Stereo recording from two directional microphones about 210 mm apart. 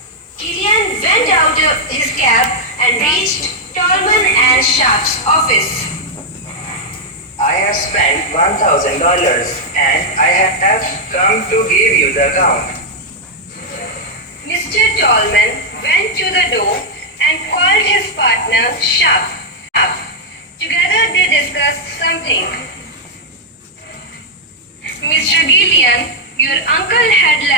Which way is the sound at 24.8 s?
55° left (ahead or behind).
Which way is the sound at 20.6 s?
60° left (ahead or behind).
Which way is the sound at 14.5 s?
50° left (ahead or behind).